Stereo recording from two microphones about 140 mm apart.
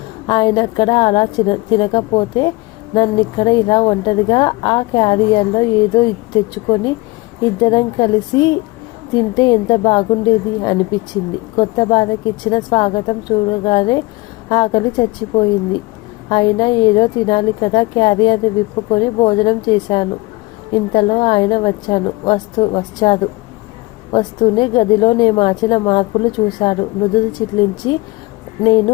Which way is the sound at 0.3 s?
35° left (ahead or behind).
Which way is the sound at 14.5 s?
30° left (ahead or behind).